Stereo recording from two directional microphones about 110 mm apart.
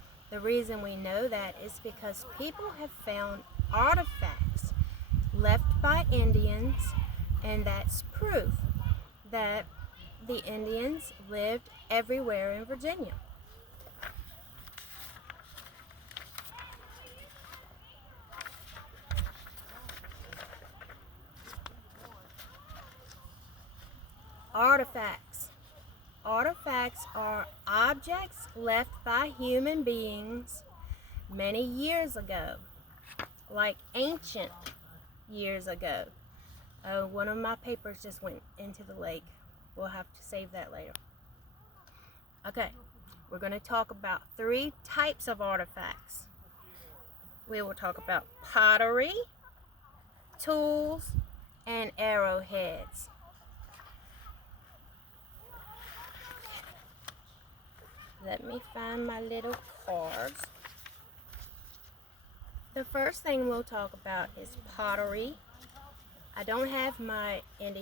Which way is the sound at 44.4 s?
30° right (ahead or behind).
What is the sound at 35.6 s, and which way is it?
Speech, 25° right (ahead or behind).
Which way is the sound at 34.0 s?
20° right (ahead or behind).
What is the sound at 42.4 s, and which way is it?
Speech, 25° right (ahead or behind).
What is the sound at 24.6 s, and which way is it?
Speech, 25° right (ahead or behind).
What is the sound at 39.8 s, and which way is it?
Speech, 30° right (ahead or behind).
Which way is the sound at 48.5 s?
25° right (ahead or behind).